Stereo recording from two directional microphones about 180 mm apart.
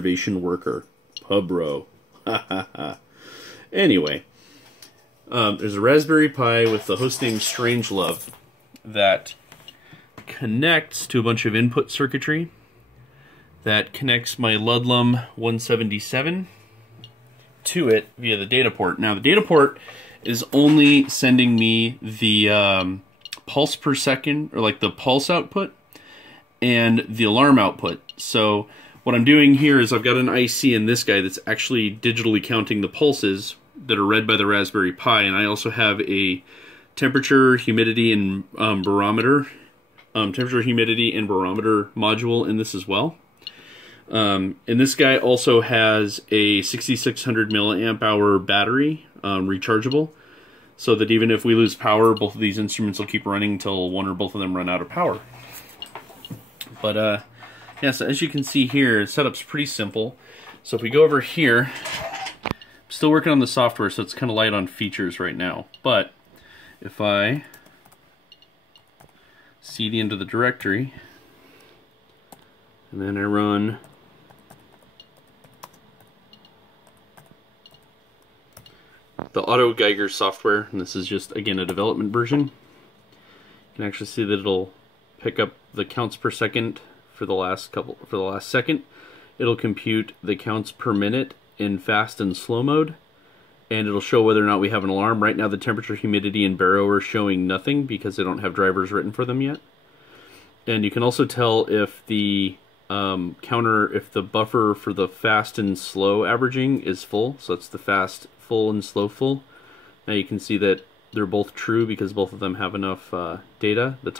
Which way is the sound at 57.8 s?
10° right (ahead or behind).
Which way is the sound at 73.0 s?
10° left (ahead or behind).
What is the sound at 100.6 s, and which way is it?
Speech, 5° left (ahead or behind).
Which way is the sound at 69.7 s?
5° left (ahead or behind).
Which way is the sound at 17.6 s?
10° right (ahead or behind).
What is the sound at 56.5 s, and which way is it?
Tick-tock, 10° right (ahead or behind).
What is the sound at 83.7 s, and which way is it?
Speech, 5° left (ahead or behind).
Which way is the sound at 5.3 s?
15° right (ahead or behind).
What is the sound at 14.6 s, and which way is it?
Speech, 5° right (ahead or behind).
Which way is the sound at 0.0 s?
15° right (ahead or behind).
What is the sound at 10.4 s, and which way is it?
Speech, centre (ahead or behind).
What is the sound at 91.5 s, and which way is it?
Speech, 10° left (ahead or behind).